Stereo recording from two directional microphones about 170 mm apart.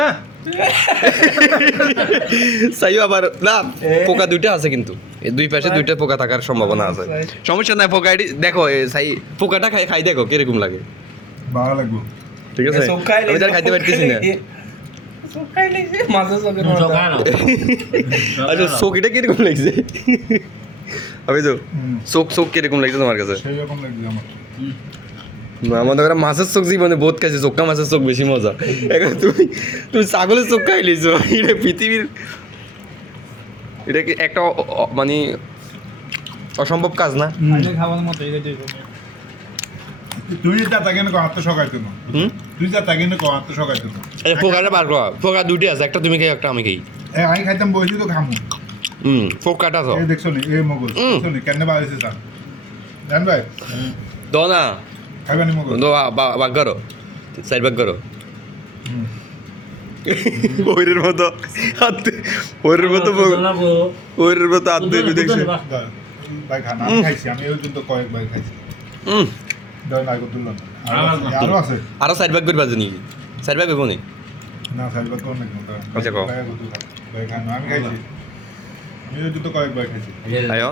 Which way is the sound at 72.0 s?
40° right (ahead or behind).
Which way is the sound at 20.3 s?
40° right (ahead or behind).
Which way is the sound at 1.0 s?
30° right (ahead or behind).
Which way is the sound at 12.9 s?
60° right (ahead or behind).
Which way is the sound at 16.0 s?
50° right (ahead or behind).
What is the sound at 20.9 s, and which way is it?
Speech, 30° right (ahead or behind).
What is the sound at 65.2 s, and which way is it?
A man's voice, 35° right (ahead or behind).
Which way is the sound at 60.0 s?
40° right (ahead or behind).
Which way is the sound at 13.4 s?
35° right (ahead or behind).